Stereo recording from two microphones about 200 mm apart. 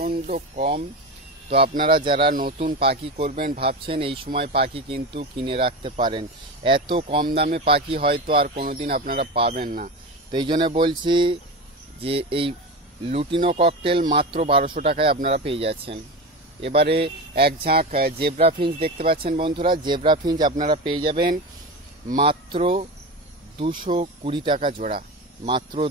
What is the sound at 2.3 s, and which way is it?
Speech, 45° right (ahead or behind).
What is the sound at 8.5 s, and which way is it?
Speech, 45° right (ahead or behind).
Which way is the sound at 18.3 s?
25° right (ahead or behind).